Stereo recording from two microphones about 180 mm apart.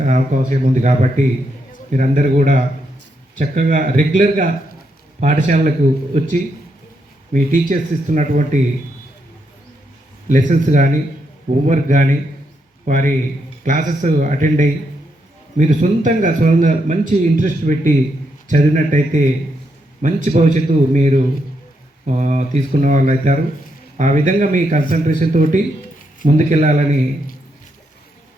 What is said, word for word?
అవకాశం ఉంది కాబట్టి మీరందరూ కూడా చక్కగా రెగ్యులర్గా పాఠశాలలకు వచ్చి మీ టీచర్స్ ఇస్తున్నటువంటి లెసన్స్ కానీ హోంవర్క్ కానీ వారి క్లాసెస్ అటెండ్ అయ్యి మీరు సొంతంగా సొంత మంచి ఇంట్రెస్ట్ పెట్టి చదివినట్టయితే మంచి భవిష్యత్తు మీరు తీసుకున్న వాళ్ళు అవుతారు. ఆ విధంగా మీ కాన్సన్ట్రేషన్ తోటి ముందుకెళ్ళాలని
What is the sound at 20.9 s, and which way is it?
A man's voice, 40° right (ahead or behind).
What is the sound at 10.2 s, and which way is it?
Speech, 45° right (ahead or behind).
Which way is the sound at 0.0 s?
45° right (ahead or behind).